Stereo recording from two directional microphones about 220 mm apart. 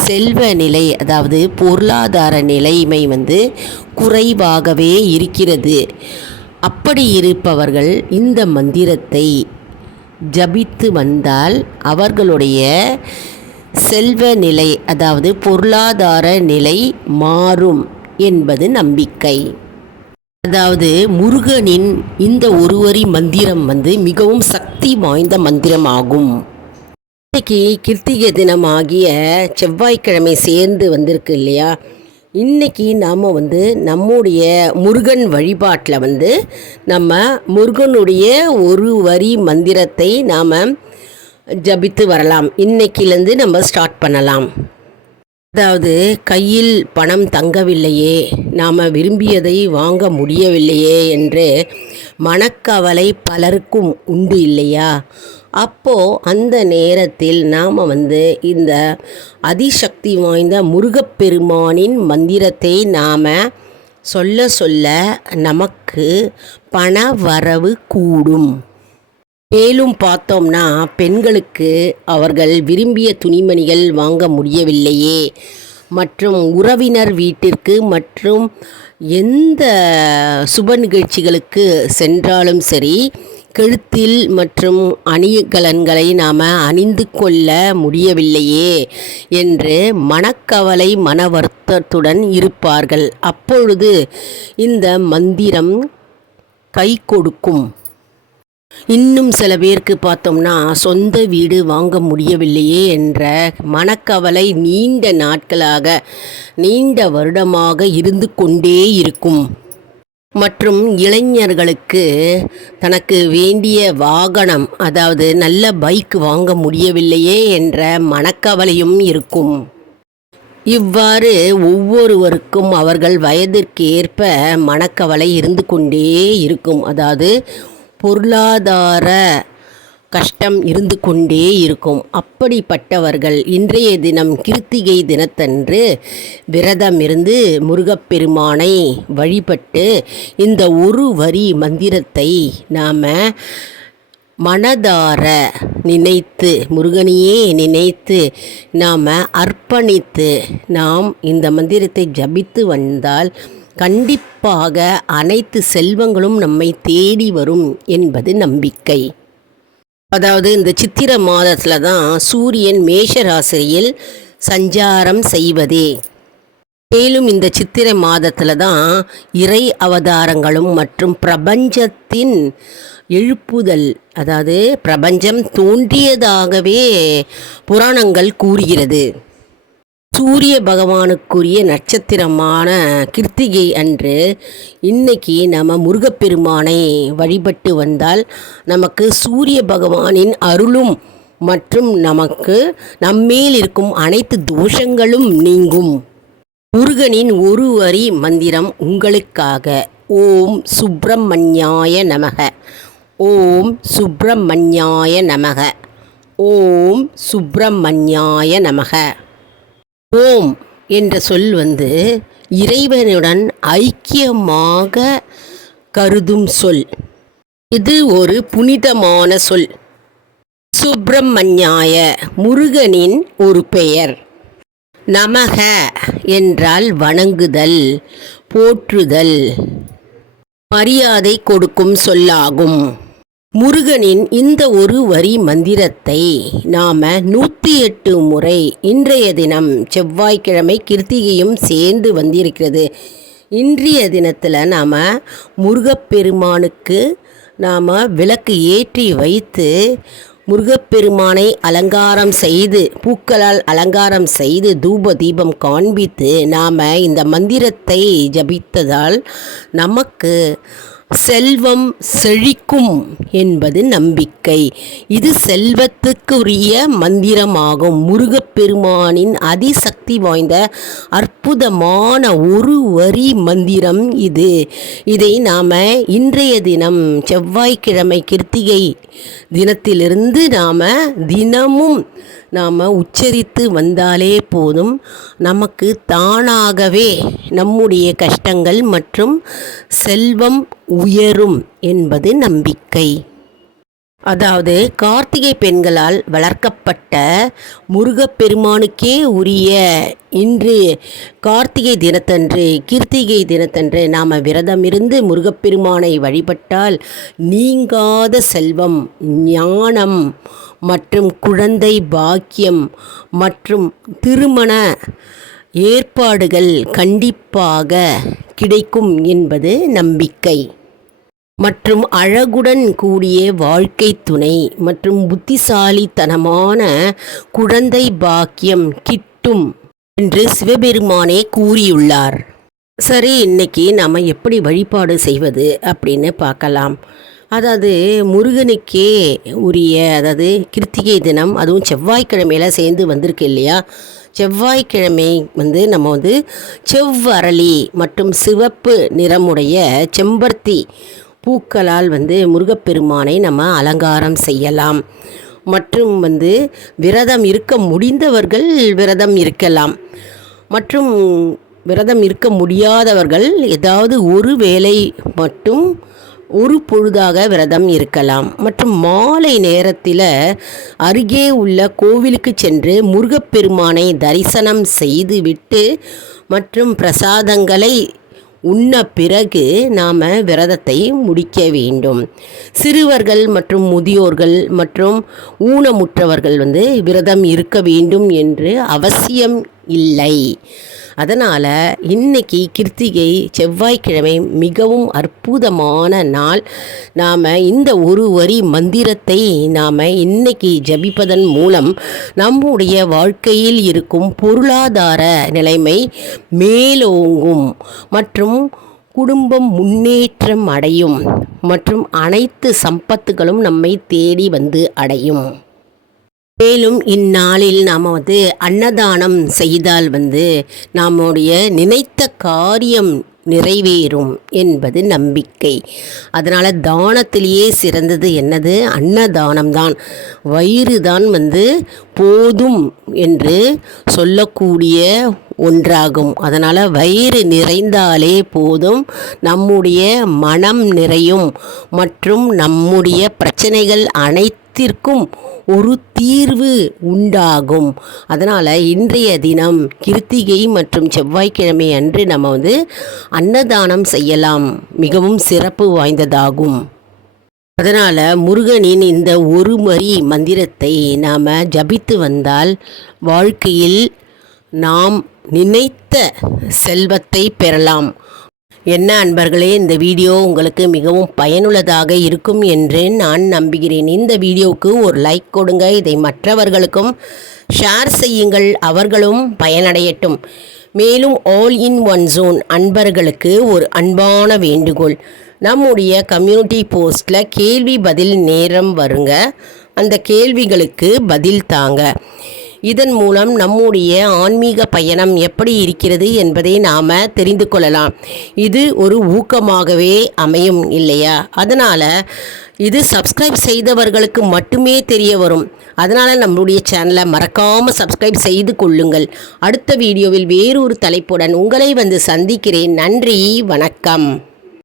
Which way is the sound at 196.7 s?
50° right (ahead or behind).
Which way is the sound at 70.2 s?
45° right (ahead or behind).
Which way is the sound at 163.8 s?
50° right (ahead or behind).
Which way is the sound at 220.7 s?
50° right (ahead or behind).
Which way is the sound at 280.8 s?
50° right (ahead or behind).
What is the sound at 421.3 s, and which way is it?
Speech, 50° right (ahead or behind).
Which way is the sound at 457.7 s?
50° right (ahead or behind).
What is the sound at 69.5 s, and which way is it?
A man's voice, 50° right (ahead or behind).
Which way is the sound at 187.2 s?
50° right (ahead or behind).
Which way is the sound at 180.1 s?
50° right (ahead or behind).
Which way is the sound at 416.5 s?
50° right (ahead or behind).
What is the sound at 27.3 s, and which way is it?
Speech, 50° right (ahead or behind).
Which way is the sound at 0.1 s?
50° right (ahead or behind).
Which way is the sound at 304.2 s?
50° right (ahead or behind).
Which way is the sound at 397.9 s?
45° right (ahead or behind).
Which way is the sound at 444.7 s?
50° right (ahead or behind).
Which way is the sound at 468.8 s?
50° right (ahead or behind).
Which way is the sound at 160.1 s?
50° right (ahead or behind).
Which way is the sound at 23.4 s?
50° right (ahead or behind).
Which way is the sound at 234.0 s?
50° right (ahead or behind).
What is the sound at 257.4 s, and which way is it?
Speech, 50° right (ahead or behind).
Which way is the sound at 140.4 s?
45° right (ahead or behind).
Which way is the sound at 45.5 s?
45° right (ahead or behind).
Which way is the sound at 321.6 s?
50° right (ahead or behind).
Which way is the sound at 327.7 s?
45° right (ahead or behind).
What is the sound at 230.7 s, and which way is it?
Speech, 50° right (ahead or behind).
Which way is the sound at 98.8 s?
45° right (ahead or behind).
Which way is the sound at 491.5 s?
50° right (ahead or behind).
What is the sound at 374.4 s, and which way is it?
Speech, 50° right (ahead or behind).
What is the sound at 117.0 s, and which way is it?
Speech, 50° right (ahead or behind).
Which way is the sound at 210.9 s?
50° right (ahead or behind).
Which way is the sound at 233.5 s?
50° right (ahead or behind).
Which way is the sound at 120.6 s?
50° right (ahead or behind).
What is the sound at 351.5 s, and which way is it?
Speech, 45° right (ahead or behind).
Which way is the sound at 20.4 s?
50° right (ahead or behind).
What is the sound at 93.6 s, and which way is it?
Speech, 45° right (ahead or behind).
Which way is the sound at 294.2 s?
50° right (ahead or behind).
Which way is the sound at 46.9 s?
45° right (ahead or behind).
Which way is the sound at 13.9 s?
50° right (ahead or behind).